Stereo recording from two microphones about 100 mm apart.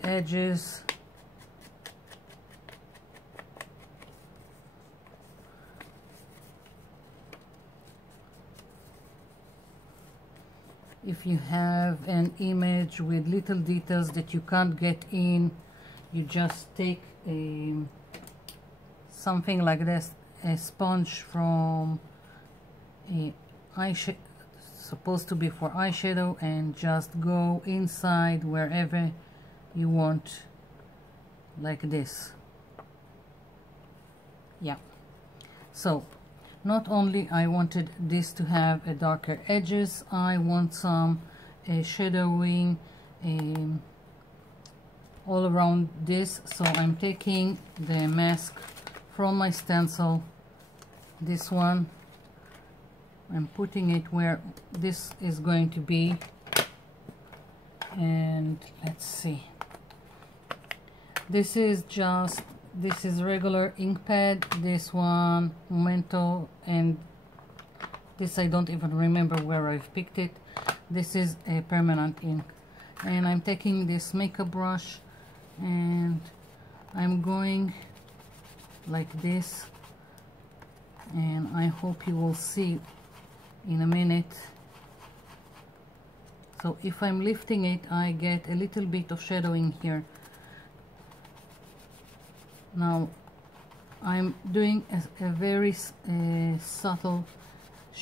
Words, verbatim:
edges. If you have an image with little details that you can't get in, you just take a something like this, a sponge from a eyeshadow, supposed to be for eyeshadow, and just go inside wherever you want, like this. Yeah. So not only I wanted this to have a darker edges, I want some uh, shadowing um, all around this. So I'm taking the mask from my stencil, this one, I'm putting it where this is going to be, and let's see, this is just This is regular ink pad, this one Memento, and this I don't even remember where I've picked it. This is a permanent ink, and I'm taking this makeup brush and I'm going like this, and I hope you will see in a minute. So if I'm lifting it, I get a little bit of shadowing here. Now I'm doing a, a very uh, subtle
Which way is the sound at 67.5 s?
35° left (ahead or behind).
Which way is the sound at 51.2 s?
35° left (ahead or behind).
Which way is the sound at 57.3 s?
35° left (ahead or behind).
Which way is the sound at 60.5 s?
10° right (ahead or behind).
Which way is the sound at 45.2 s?
50° left (ahead or behind).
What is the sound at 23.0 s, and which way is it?
A woman's voice, 35° left (ahead or behind).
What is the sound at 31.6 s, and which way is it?
Speech, 30° left (ahead or behind).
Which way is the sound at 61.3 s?
55° left (ahead or behind).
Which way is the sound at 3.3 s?
25° left (ahead or behind).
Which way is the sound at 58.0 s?
80° left.